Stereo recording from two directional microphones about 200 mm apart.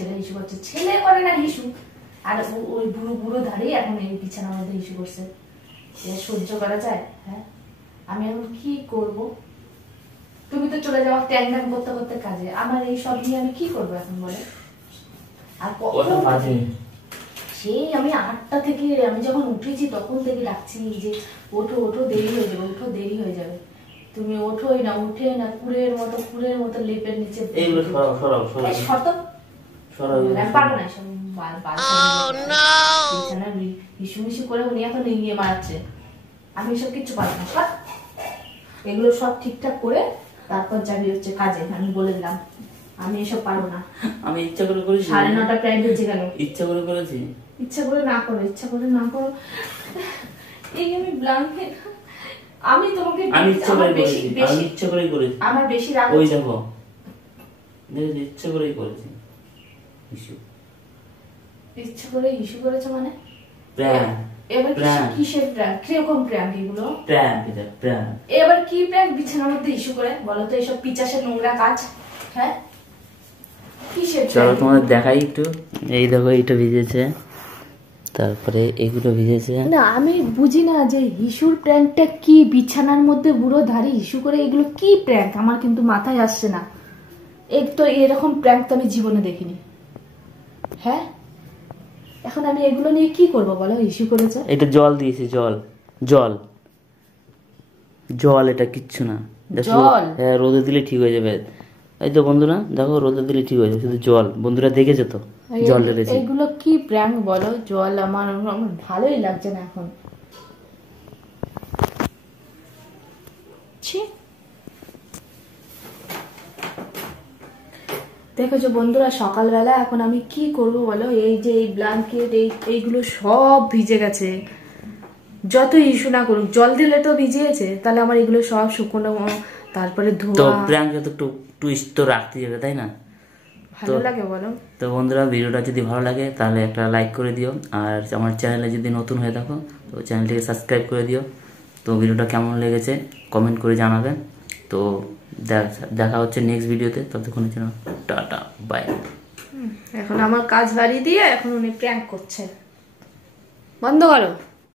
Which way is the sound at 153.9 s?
20° right (ahead or behind).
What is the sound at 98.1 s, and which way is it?
Speech, 15° right (ahead or behind).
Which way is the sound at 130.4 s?
20° left (ahead or behind).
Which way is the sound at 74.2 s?
10° left (ahead or behind).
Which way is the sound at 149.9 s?
10° left (ahead or behind).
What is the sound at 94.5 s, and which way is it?
Speech, centre (ahead or behind).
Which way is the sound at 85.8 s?
10° left (ahead or behind).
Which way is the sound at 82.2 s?
30° left (ahead or behind).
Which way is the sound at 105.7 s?
15° right (ahead or behind).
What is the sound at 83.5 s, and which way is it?
Speech, 40° left (ahead or behind).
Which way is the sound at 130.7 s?
5° right (ahead or behind).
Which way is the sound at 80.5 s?
35° left (ahead or behind).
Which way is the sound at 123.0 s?
15° left (ahead or behind).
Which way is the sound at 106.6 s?
25° right (ahead or behind).